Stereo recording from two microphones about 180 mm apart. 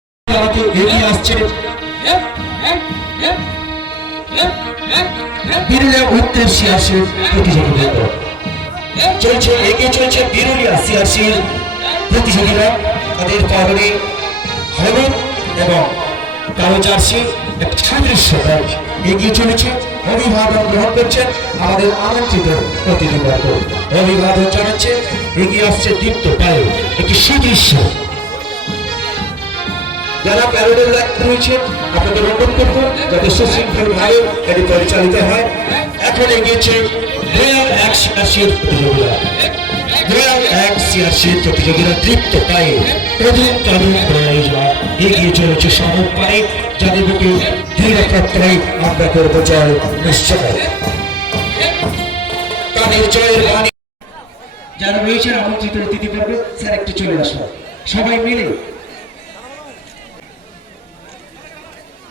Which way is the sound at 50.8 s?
20° left (ahead or behind).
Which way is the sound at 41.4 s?
55° left (ahead or behind).